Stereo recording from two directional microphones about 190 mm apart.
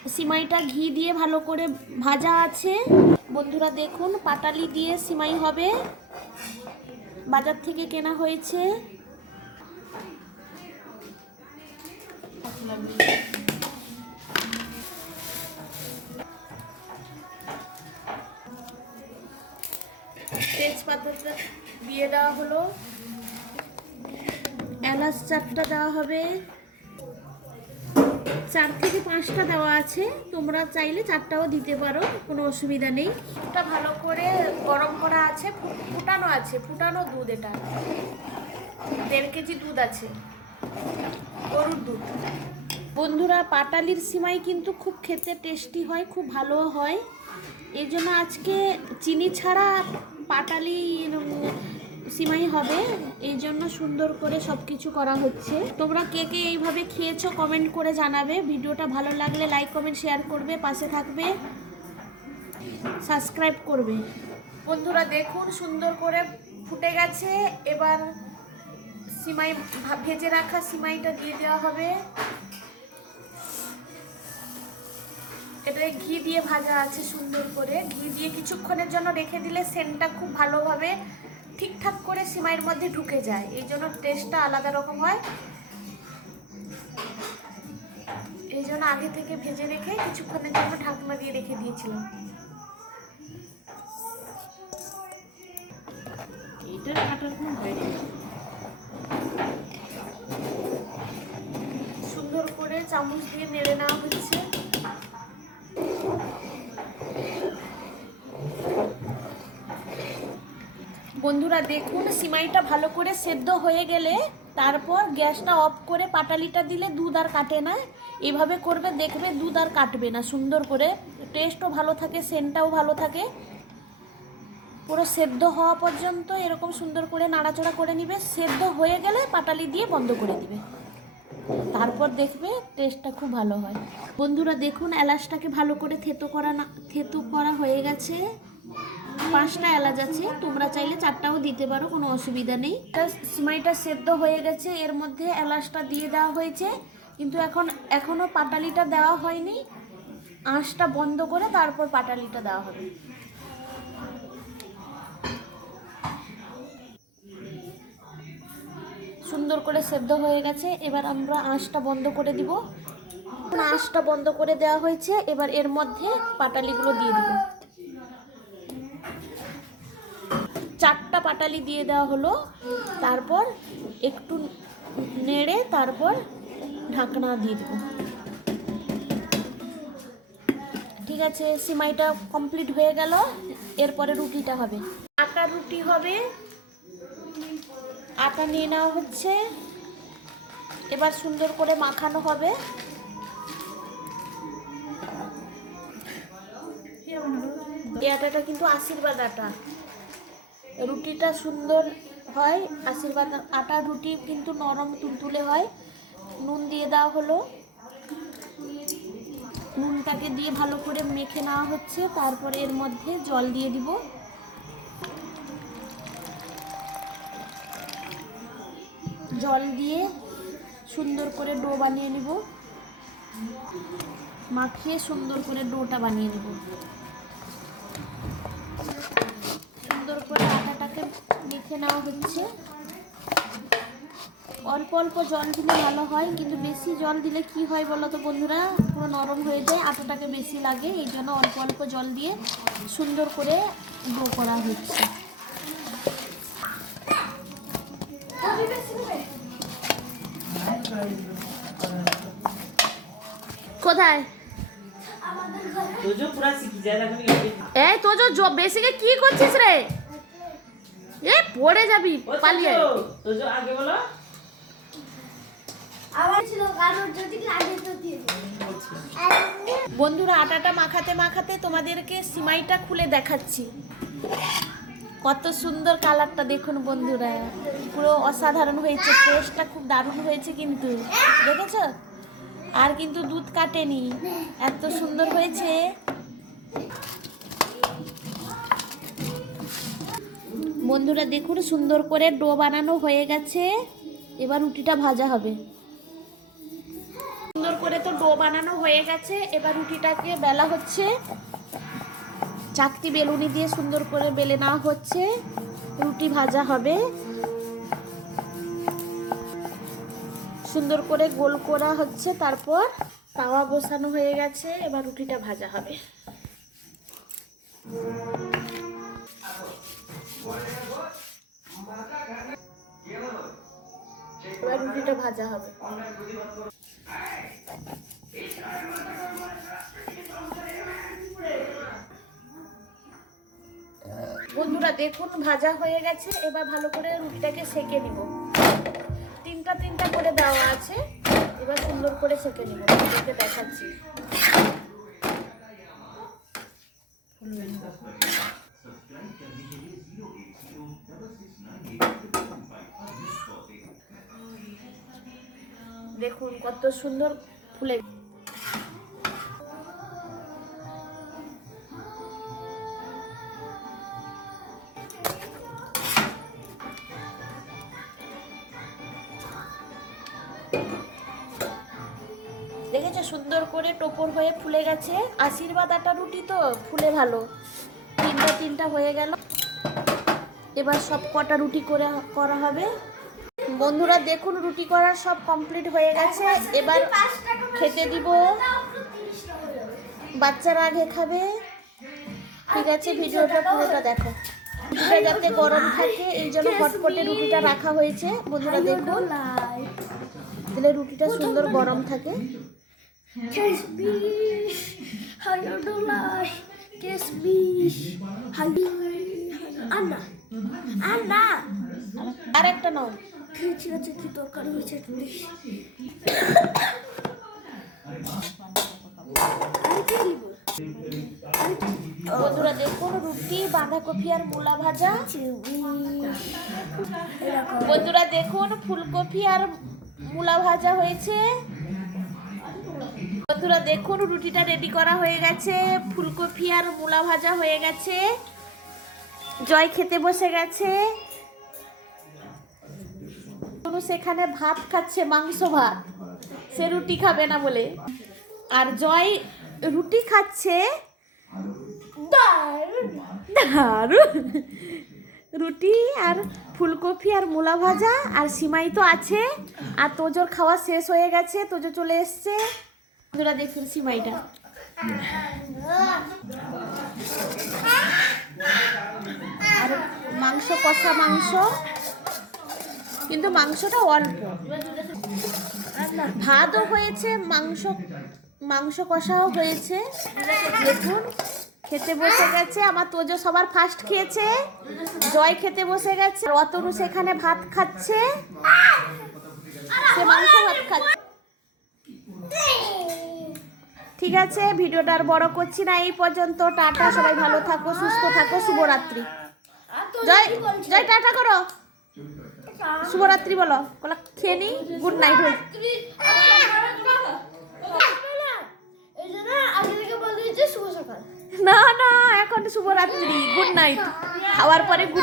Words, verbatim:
সিমাইটা ঘি দিয়ে ভালো করে ভাজা আছে বন্ধুরা। দেখুন পাটালি দিয়ে সিমাই হবে, বাজার থেকে কেনা হয়েছে। তেজপাতাটা দিয়ে দেওয়া হলো, এলাচ চারটা দেওয়া হবে, চার থেকে পাঁচটা দেওয়া আছে, তোমরা চাইলে চারটাও দিতে পারো, কোনো অসুবিধা নেই। এটা ভালো করে গরম করা আছে, ফুটানো আছে, ফুটানো দুধ, এটা দেড় কেজি দুধ আছে, গরুর দুধ। বন্ধুরা পাটালির সিমাই কিন্তু খুব খেতে টেস্টি হয়, খুব ভালো হয়, এই জন্য আজকে চিনি ছাড়া পাটালি সিমাই হবে, এই জন্য সুন্দর করে সব কিছু করা হচ্ছে। তোমরা কে কে এইভাবে খেয়েছো কমেন্ট করে জানাবে। ভিডিওটা ভালো লাগলে লাইক কমেন্ট শেয়ার করবে, পাশে থাকবে, সাবস্ক্রাইব করবে। বন্ধুরা দেখুন সুন্দর করে ফুটে গেছে, এবার সিমাই ভেজে রাখা সিমাইটা দিয়ে দেওয়া হবে। এটা ঘি দিয়ে ভাজা আছে সুন্দর করে, ঘি দিয়ে কিছুক্ষণের জন্য রেখে দিলে সেন্টটা খুব ভালোভাবে ঠিকঠাক করে সিমাইয়ের মধ্যে ঢুকে যায়, এই জন্য টেস্টটা আলাদা রকম হয়, এই জন্য আগে থেকে ভেজে রেখে কিছুক্ষণের জন্য ঢাকনা দিয়ে রেখে দিয়েছিলাম। এইটার কাটার কোনো হয়নি, সুন্দর করে চামচ দিয়ে নেড়ে নেওয়া হচ্ছে। বন্ধুরা দেখুন সিমাইটা ভালো করে সেদ্ধ হয়ে গেলে তারপর গ্যাসটা অফ করে পাটালিটা দিলে দুধ আর কাটে না, এভাবে করবে দেখবে দুধ আর কাটবে না, সুন্দর করে টেস্টও ভালো থাকে, সেন্টটাও ভালো থাকে। পুরো সেদ্ধ হওয়া পর্যন্ত এরকম সুন্দর করে নাড়াচাড়া করে নিবে, সেদ্ধ হয়ে গেলে পাটালি দিয়ে বন্ধ করে দিবে, তারপর দেখবে টেস্টটা খুব ভালো হয়। বন্ধুরা দেখুন এলাচটাকে ভালো করে থেতো করা না থেতো করা হয়ে গেছে, পাঁচটা এলাচ আছে, তোমরা চাইলে চারটাও দিতে পারো, কোনো অসুবিধা নেই। সিমাইটা সেদ্ধ হয়ে গেছে, এর মধ্যে এলাচটা দিয়ে দেওয়া হয়েছে, কিন্তু এখন এখনও পাটালিটা দেওয়া হয়নি, আঁচটা বন্ধ করে তারপর পাটালিটা দেওয়া হবে। সুন্দর করে সেদ্ধ হয়ে গেছে, এবার আমরা আঁচটা বন্ধ করে দিব। আঁচটা বন্ধ করে দেওয়া হয়েছে, এবার এর মধ্যে পাটালিগুলো দিয়ে দিব। চারটা পাটালি দিয়ে দেওয়া হলো, তারপর একটু নেড়ে তারপর ঢাকনা দিয়ে দেব। ঠিক আছে, সিমাইটা কমপ্লিট হয়ে গেল, এরপরে রুটিটা হবে। আটা রুটি হবে, আটা নিয়ে নেওয়া হচ্ছে, এবার সুন্দর করে মাখানো হবে। এই আটাটা কিন্তু আশীর্বাদ আটা, রুটিটা সুন্দর হয়, আশীর্বাদ আটা রুটি কিন্তু নরম তুলতুলে হয়। নুন দিয়ে দেওয়া হলো, নুনটাকে দিয়ে ভালো করে মেখে নেওয়া হচ্ছে, তারপরে এর মধ্যে জল দিয়ে দিব। জল দিয়ে সুন্দর করে ডো বানিয়ে নিব, মাখিয়ে সুন্দর করে ডোটা বানিয়ে নেব। সুন্দর করে আটাটাকে মেখে নেওয়া হচ্ছে, অল্প অল্প জল দিলে ভালো হয়, কিন্তু বেশি জল দিলে কি হয় বলো তো বন্ধুরা, পুরো নরম হয়ে যায়, আটাটাকে বেশি লাগে, এই জন্য অল্প অল্প জল দিয়ে সুন্দর করে ডো করা হচ্ছে। কোথায় এই তোজো বেসিকে কি করছিস রে? এ পড়ে যাবি পালিয়ে তো যে আগে বলো আবার ছিল কারোর যদি আগে তো দিয়ে বন্ধুরা আটাটা মাখাতে মাখাতে তোমাদেরকে সিমাইটা খুলে দেখাচ্ছি কত সুন্দর কালারটা দেখুন বন্ধুরা পুরো অসাধারণ হয়েছে টেস্টটা খুব দারুণ হয়েছে কিন্তু দেখেছো আর কিন্তু দুধ কাটেনি এত সুন্দর হয়েছে বন্ধুরা দেখুন সুন্দর করে ডো বানানো হয়ে গেছে এবার রুটিটা ভাজা হবে সুন্দর করে তো ডো বানানো হয়ে গেছে এবার রুটিটাকে বেলা হচ্ছে চাকতি বেলুনি দিয়ে সুন্দর করে বেলে নেওয়া হচ্ছে রুটি ভাজা হবে সুন্দর করে গোল করা হচ্ছে তারপর তাওয়া বসানো হয়ে গেছে এবার রুটিটা ভাজা হবে এবার রুটিটা ভাজা হবে বন্ধুরা দেখুন ভাজা হয়ে গেছে এবার ভালো করে রুটিটাকে সেকে নিব তিনটা তিনটা করে দেওয়া আছে এবার সুন্দর করে সেকে নিব আপনাদেরকে দেখাচ্ছি দেখুন কত সুন্দর ফুলে দেখেছো সুন্দর করে টোপর হয়ে ফুলে গেছে আশীর্বাদ আটা রুটি তো ফুলে ভালো তিনটা তিনটা হয়ে গেল এবার সব কটা রুটি করে করা হবে বন্ধুরা দেখুন রুটি করা সব কমপ্লিট হয়ে গেছে এবার খেতে দিব বাচ্চারা আগে খাবে ঠিক আছে ভিডিওটা পুরোটা দেখো রুটিটা যাতে গরম থাকে এই জন্য হটপটে রুটিটা রাখা হয়েছে বন্ধুরা দেখুন তাহলে রুটিটা সুন্দর গরম থাকে আর একটা নাও ঠিক আছে কি তরকারি হয়েছে বন্ধুরা দেখুন রুটি বাঁধাকপি আর মূলা ভাজা বন্ধুরা দেখুন ফুলকপি আর মূলা ভাজা হয়েছে বন্ধুরা দেখুন রুটিটা রেডি করা হয়ে গেছে ফুলকপি আর মূলা ভাজা হয়ে গেছে জয় খেতে বসে গেছে সেখানে ভাত খাচ্ছে মাংস ভাত সে রুটি খাবে না বলে আর জয় রুটি খাচ্ছে রুটি আর ফুলকপি আর মূলা ভাজা আর সিমাই তো আছে আর তোজোর খাওয়া শেষ হয়ে গেছে তোজো চলে এসছে তোরা দেখুন সিমাইটা আর মাংস কষা মাংস কিন্তু মাংসটা অল্প ভাতও হয়েছে মাংস মাংস কষাও হয়েছে দেখুন খেতে বসে গেছে আমার তোজো সবার ফার্স্ট খেয়েছে জয় খেতে বসে গেছে অতনু সেখানে ভাত খাচ্ছে সে মাংস ভাত খাচ্ছে ঠিক আছে ভিডিওটা আর বড় করছি না এই পর্যন্ত টাটা সবাই ভালো থাকো সুস্থ থাকো শুভরাত্রি জয় জয় টাটা করো শুভরাত্রি বলো বলো খেয়ে নি গুড নাইট না না এখন শুভরাত্রি গুড নাইট খাওয়ার পরে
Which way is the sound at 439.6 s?
10° right (ahead or behind).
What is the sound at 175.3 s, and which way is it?
A woman's voice, 35° right (ahead or behind).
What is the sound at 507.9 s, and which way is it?
Children playing, 20° left (ahead or behind).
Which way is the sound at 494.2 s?
15° right (ahead or behind).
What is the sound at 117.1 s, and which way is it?
A woman's voice, 30° right (ahead or behind).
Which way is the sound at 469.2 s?
75° left (ahead or behind).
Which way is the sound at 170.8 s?
30° right (ahead or behind).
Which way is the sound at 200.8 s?
15° right (ahead or behind).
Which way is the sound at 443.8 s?
20° right (ahead or behind).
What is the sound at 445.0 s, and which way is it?
A woman's voice, 20° right (ahead or behind).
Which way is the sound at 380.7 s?
20° right (ahead or behind).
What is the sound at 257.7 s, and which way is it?
A woman's voice, 15° right (ahead or behind).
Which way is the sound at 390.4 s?
20° right (ahead or behind).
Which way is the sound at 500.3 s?
20° right (ahead or behind).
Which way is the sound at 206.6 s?
25° right (ahead or behind).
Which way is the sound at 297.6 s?
35° right (ahead or behind).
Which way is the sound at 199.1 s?
50° right (ahead or behind).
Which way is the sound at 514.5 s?
15° right (ahead or behind).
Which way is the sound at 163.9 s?
20° right (ahead or behind).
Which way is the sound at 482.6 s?
20° right (ahead or behind).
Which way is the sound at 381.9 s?
30° right (ahead or behind).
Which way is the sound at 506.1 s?
25° left (ahead or behind).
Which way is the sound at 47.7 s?
30° right (ahead or behind).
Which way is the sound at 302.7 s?
20° right (ahead or behind).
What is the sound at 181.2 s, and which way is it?
A woman's voice, 30° right (ahead or behind).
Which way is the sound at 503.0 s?
15° right (ahead or behind).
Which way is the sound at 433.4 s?
20° right (ahead or behind).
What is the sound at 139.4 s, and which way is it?
A woman's voice, 35° right (ahead or behind).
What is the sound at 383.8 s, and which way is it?
A woman's voice, 15° right (ahead or behind).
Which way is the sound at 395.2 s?
25° right (ahead or behind).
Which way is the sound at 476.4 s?
25° right (ahead or behind).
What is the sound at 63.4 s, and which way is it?
Speech, 35° right (ahead or behind).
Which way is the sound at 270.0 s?
35° right (ahead or behind).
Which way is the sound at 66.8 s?
55° right (ahead or behind).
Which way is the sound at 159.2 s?
25° right (ahead or behind).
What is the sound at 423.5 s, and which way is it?
A woman's voice, 25° right (ahead or behind).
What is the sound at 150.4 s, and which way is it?
A woman's voice, 50° right (ahead or behind).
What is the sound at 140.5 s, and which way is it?
A woman's voice, 35° right (ahead or behind).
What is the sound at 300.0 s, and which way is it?
A woman's voice, 25° right (ahead or behind).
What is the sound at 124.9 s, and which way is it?
A woman's voice, 30° right (ahead or behind).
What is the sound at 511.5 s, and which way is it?
A woman's voice, 10° right (ahead or behind).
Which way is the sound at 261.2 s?
15° right (ahead or behind).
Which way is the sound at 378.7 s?
20° right (ahead or behind).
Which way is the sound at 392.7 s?
20° right (ahead or behind).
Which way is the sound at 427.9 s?
25° right (ahead or behind).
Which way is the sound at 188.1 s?
30° right (ahead or behind).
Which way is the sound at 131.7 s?
30° right (ahead or behind).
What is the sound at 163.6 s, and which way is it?
A child's voice, 20° right (ahead or behind).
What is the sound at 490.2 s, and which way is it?
A woman's voice, 25° right (ahead or behind).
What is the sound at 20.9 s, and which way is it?
A woman's voice, 45° right (ahead or behind).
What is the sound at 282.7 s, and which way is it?
A woman's voice, 30° right (ahead or behind).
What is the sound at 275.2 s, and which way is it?
A woman's voice, 30° right (ahead or behind).